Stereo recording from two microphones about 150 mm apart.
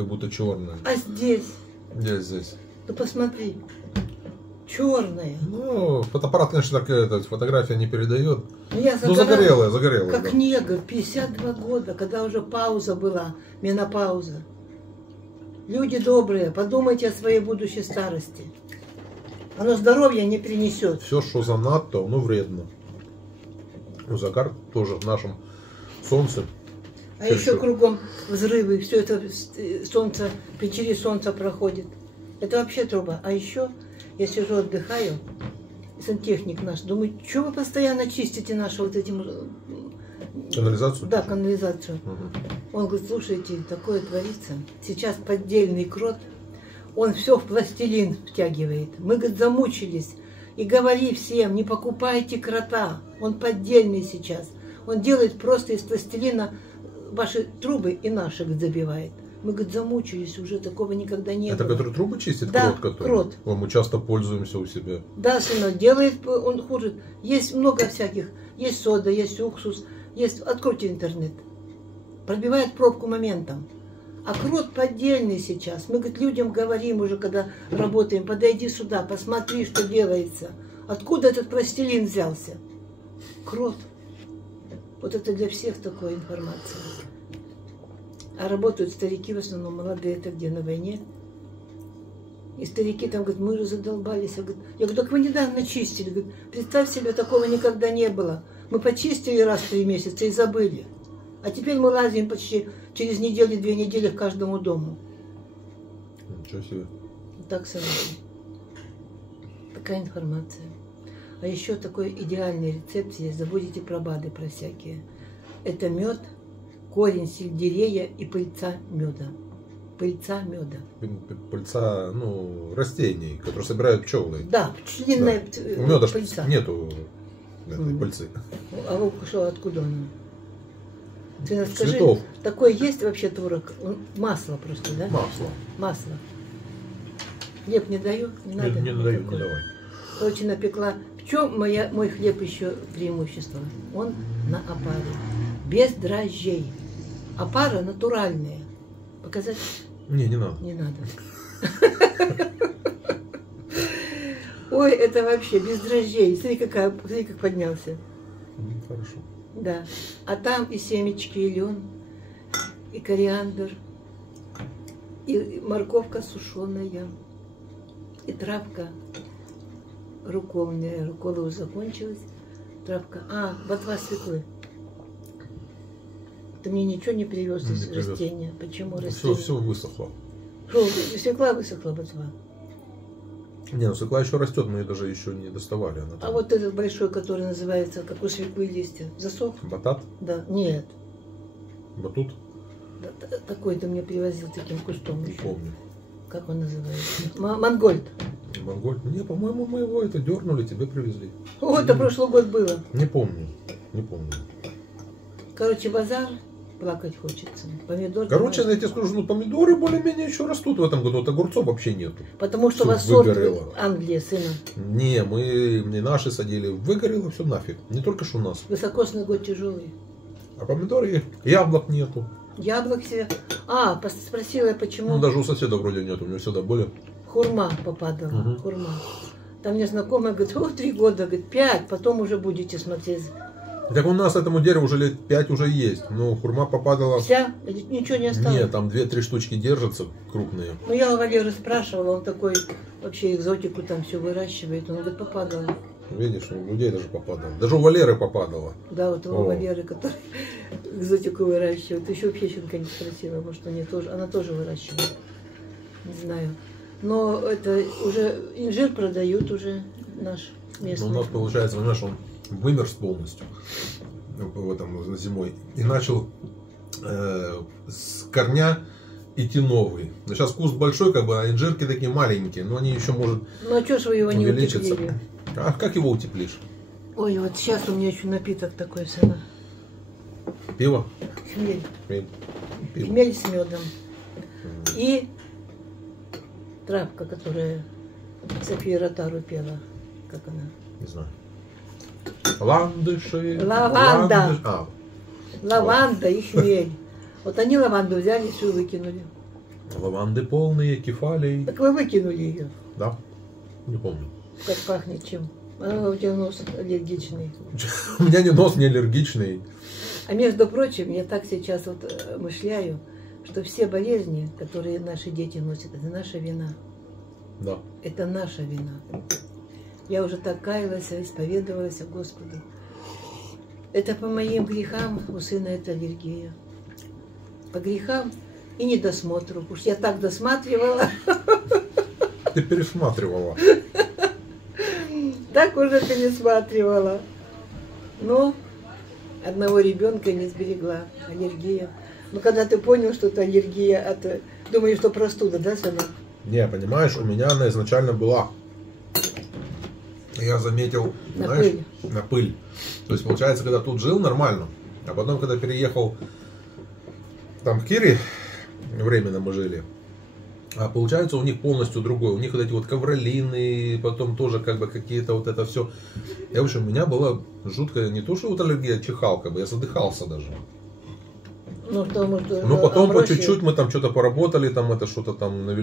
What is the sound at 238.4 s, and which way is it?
Speech, 20° left (ahead or behind).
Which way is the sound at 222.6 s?
10° right (ahead or behind).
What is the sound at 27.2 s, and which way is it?
Speech, 20° right (ahead or behind).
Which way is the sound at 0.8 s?
10° right (ahead or behind).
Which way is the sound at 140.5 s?
10° right (ahead or behind).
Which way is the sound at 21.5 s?
20° left (ahead or behind).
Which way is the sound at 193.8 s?
15° right (ahead or behind).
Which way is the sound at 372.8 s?
15° left (ahead or behind).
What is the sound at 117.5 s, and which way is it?
Speech, 10° right (ahead or behind).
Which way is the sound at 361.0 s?
20° left (ahead or behind).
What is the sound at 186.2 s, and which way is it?
Speech, 10° right (ahead or behind).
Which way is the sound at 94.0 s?
15° right (ahead or behind).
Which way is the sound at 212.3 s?
10° right (ahead or behind).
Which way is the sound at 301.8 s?
10° right (ahead or behind).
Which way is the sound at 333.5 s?
10° right (ahead or behind).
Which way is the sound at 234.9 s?
15° left (ahead or behind).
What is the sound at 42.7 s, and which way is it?
A woman's voice, 10° right (ahead or behind).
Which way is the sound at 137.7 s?
10° right (ahead or behind).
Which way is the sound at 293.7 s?
10° right (ahead or behind).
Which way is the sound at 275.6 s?
15° left (ahead or behind).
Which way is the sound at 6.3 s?
25° left (ahead or behind).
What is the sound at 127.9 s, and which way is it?
Speech, 20° left (ahead or behind).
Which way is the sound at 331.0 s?
10° right (ahead or behind).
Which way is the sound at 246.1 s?
25° left (ahead or behind).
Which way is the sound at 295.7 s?
10° right (ahead or behind).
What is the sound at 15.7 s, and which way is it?
Speech, 10° right (ahead or behind).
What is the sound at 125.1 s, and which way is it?
A woman's voice, 20° right (ahead or behind).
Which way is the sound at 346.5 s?
20° left (ahead or behind).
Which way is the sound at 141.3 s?
10° right (ahead or behind).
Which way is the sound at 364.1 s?
15° left (ahead or behind).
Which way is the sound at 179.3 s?
20° left (ahead or behind).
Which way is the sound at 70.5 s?
10° right (ahead or behind).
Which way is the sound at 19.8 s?
15° right (ahead or behind).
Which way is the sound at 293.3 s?
15° left (ahead or behind).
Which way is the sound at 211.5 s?
15° left (ahead or behind).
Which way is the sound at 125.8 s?
20° left (ahead or behind).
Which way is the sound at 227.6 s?
10° right (ahead or behind).